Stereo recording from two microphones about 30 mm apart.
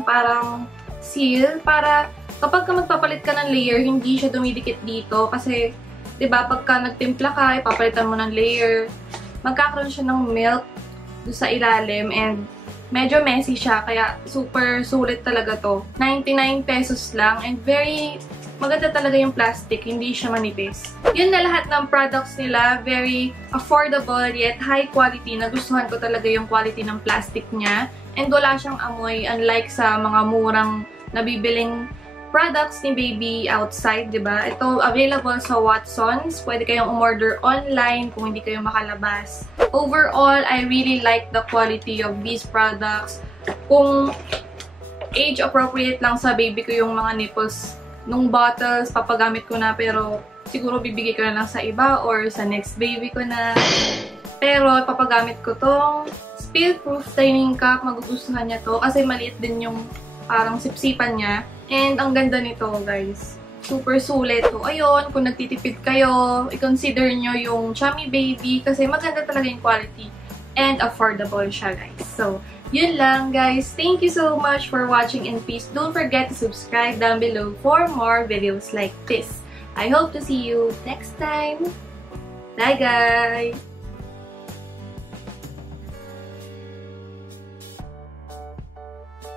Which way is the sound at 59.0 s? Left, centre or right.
Left.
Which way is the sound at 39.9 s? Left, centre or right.
Centre.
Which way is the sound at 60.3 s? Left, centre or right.
Centre.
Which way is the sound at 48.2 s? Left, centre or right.
Centre.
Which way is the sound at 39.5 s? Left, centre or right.
Centre.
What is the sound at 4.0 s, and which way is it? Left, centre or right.
A woman's voice, centre.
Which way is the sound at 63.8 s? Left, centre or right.
Centre.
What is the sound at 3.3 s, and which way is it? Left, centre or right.
A woman's voice, left.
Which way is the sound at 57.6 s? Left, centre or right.
Centre.